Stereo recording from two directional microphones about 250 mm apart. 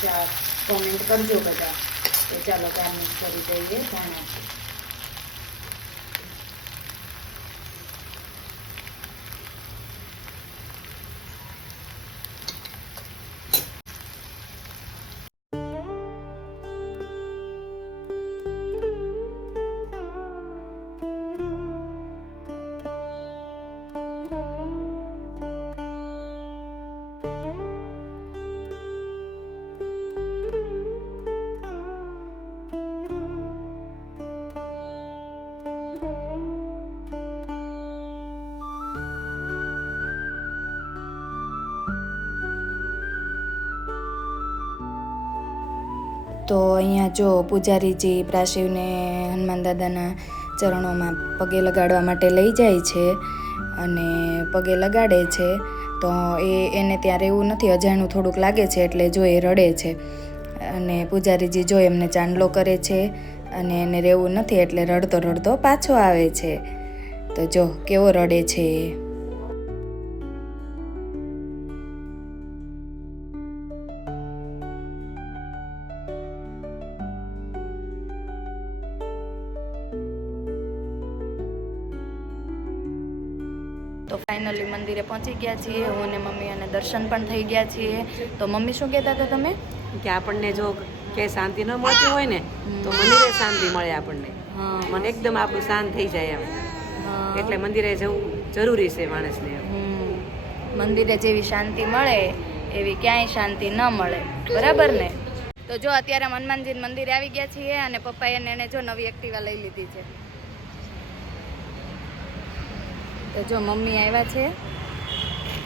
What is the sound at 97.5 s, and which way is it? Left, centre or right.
Speech, centre.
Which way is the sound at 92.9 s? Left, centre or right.
Centre.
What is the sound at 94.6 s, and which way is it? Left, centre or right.
Speech, centre.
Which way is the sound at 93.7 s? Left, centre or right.
Centre.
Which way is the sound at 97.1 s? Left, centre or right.
Right.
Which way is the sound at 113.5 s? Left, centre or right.
Centre.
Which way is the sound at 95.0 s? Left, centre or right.
Centre.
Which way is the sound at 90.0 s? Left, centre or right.
Centre.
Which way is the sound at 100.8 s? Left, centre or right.
Centre.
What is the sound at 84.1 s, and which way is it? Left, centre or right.
A woman's voice, centre.